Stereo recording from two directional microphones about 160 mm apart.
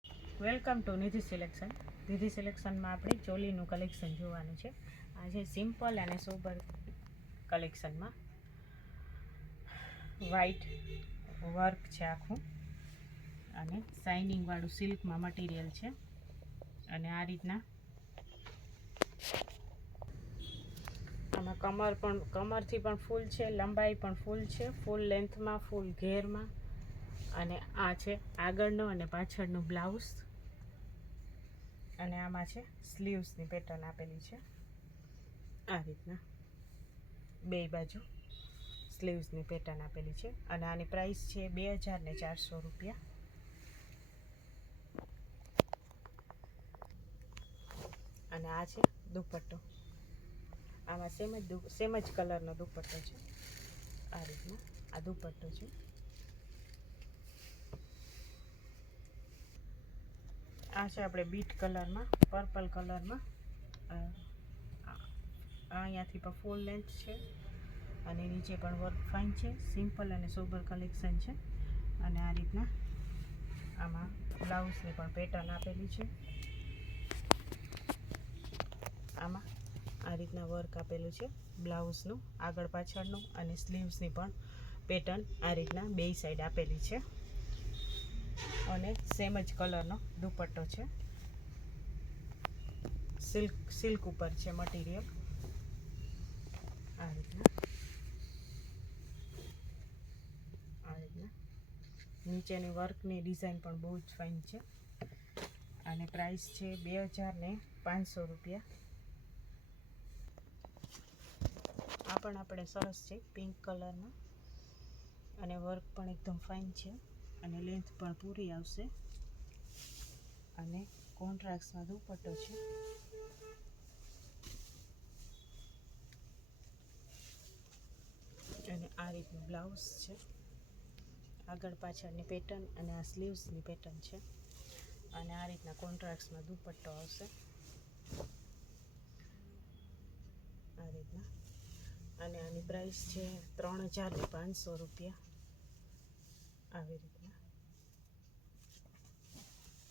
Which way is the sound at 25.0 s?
20° left (ahead or behind).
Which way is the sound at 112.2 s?
Centre (ahead or behind).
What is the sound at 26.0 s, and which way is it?
A woman's voice, 20° left (ahead or behind).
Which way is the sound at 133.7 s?
5° left (ahead or behind).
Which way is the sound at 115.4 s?
5° left (ahead or behind).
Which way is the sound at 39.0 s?
20° left (ahead or behind).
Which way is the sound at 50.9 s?
30° left (ahead or behind).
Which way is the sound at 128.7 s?
5° left (ahead or behind).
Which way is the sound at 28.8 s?
20° left (ahead or behind).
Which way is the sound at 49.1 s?
30° left (ahead or behind).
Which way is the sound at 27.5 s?
35° left (ahead or behind).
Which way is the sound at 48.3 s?
25° left (ahead or behind).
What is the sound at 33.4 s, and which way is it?
A woman's voice, 25° left (ahead or behind).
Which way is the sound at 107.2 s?
25° left (ahead or behind).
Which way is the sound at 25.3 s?
30° left (ahead or behind).